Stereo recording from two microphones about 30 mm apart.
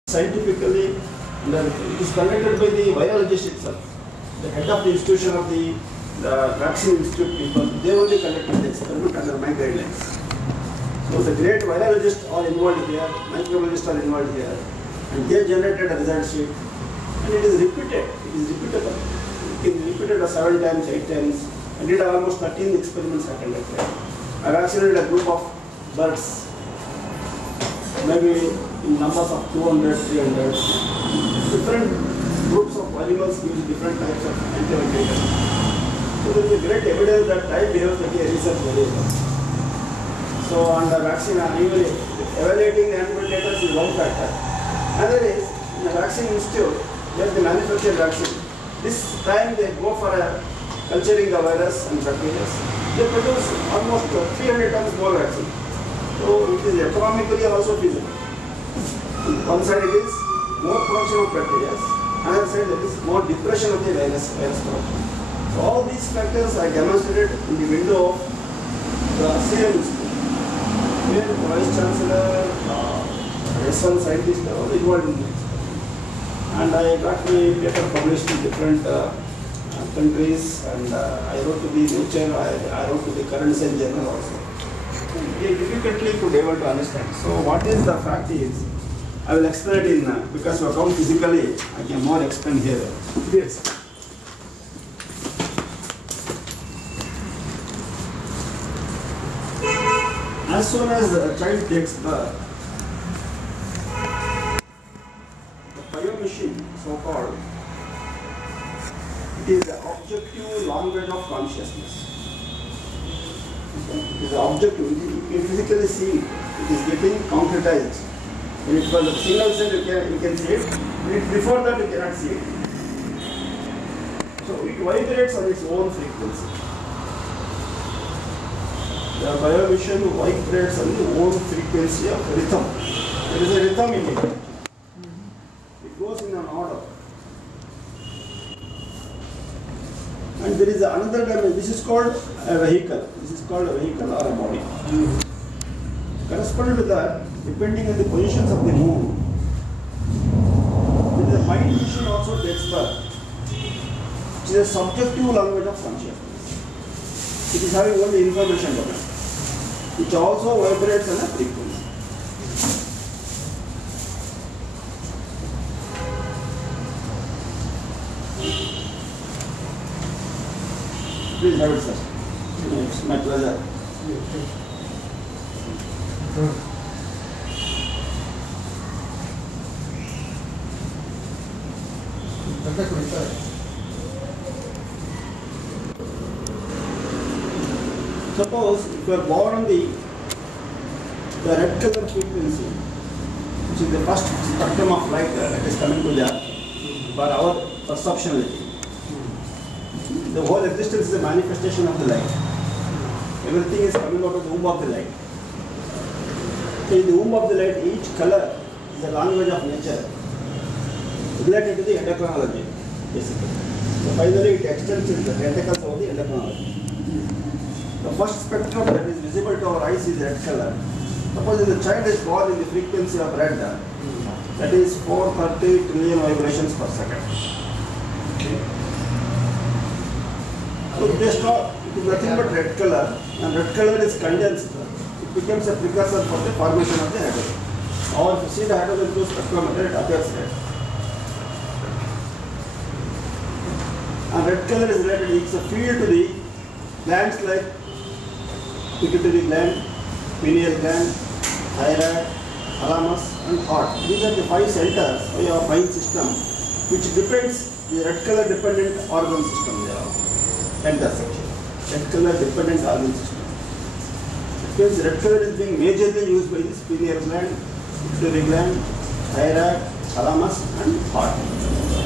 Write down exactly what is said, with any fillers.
Scientifically, it is conducted by the virologist itself. The head of the institution of the, the vaccine institute people, they only conducted the experiment under my guidelines. So the great virologists are involved here, microbiologists are involved here, and they generated a result sheet, and it is repeated. It is repeatable. It is repeated seven times, eight times. I did almost thirteen experiments I conducted. I vaccinated a group of birds, maybe in numbers of two hundred, three hundred. Different groups of animals use different types of antibiotics. So there is a great evidence that type behaves to be a research variable. So on the vaccine, evaluating the antibiotics is one factor. Another is, in the vaccine institute, where they manufacture vaccine, this time they go for a culturing the virus and bacteria. They produce almost three hundred times more vaccine. So it is economically also feasible. One side it is more production of bacteria, another side there is more depression of the virus, virus production. So all these factors are demonstrated in the window of the Serum Institute, where the Vice Chancellor, uh, S one scientists are all involved in this. And I got my paper published in different uh, countries, and uh, I wrote to the Nature, I, I wrote to the Current Science Journal also. They difficultly could able to understand. So what is the fact is, I will explain it in, uh, because you come physically, I can more explain here. Yes. As soon as a child takes birth, the pyomachine, so-called, it is the objective language of consciousness. It is the objective, you can physically see it, it is getting concretized. When it was a single cell, you can, you can see it, but before that you cannot see it. So it vibrates on its own frequency. The biomachine vibrates on the own frequency of rhythm. There is a rhythm in it. It goes in an order. And there is another dimension. This is called a vehicle. This is called a vehicle or a body. Corresponding to that, depending on the positions of the moon, the mind vision also takes birth, which is a subjective language of consciousness. It is having only information domain, which also vibrates on a frequency. Please have it, sir. It's my pleasure. Suppose if you are born on the, the red color frequency, which is the first spectrum of light that is coming to the earth for our perceptionality. The whole existence is a manifestation of the light. Everything is coming out of the womb of the light. So in the womb of the light, each color is a language of nature related to the endocrinology, basically. So finally it extends to the tentacles of the endocrinology. The first spectrum that is visible to our eyes is red color. Suppose if the child is born in the frequency of red, that is four hundred thirty trillion vibrations per second. Okay. So they start, it is nothing but red color, and red color is condensed. It becomes a precursor for the formation of the hydrogen. Or if you see the hydrogen through spectrometer, it appears red. And red color is related, it's a field to the glands like pituitary gland, pineal gland, thyroid, thalamus and heart. These are the five centers of your mind system, which depends, the red color dependent organ system there are. Centers actually. Red color dependent organ system. Because red color is being majorly used by this pineal gland, pituitary gland, thyroid, thalamus and heart.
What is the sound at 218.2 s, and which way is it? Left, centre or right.
Speech, centre.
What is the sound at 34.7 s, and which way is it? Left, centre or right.
A man's voice, right.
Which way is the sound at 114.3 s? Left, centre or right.
Centre.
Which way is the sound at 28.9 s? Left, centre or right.
Right.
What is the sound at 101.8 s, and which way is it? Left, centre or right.
Speech, centre.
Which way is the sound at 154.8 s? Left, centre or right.
Centre.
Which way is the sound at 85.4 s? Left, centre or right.
Centre.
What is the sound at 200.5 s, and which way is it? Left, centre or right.
Speech, centre.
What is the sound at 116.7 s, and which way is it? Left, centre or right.
Speech, right.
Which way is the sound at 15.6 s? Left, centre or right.
Centre.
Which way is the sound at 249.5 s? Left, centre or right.
Centre.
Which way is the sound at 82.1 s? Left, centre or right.
Centre.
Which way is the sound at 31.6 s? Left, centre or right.
Centre.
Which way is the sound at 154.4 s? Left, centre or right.
Centre.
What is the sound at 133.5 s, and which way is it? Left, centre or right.
Speech, centre.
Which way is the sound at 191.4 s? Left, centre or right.
Centre.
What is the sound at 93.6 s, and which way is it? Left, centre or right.
Dog, centre.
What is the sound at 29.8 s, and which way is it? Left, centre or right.
A man's voice, right.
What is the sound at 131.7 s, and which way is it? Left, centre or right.
Speech, right.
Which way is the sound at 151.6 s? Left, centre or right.
Right.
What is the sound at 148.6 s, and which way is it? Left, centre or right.
Speech, right.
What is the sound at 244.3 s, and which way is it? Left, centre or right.
Speech, centre.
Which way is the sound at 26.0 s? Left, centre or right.
Right.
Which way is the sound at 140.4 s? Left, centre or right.
Centre.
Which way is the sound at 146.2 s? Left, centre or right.
Centre.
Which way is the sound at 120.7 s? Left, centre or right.
Right.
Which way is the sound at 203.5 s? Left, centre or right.
Centre.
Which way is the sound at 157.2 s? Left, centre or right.
Centre.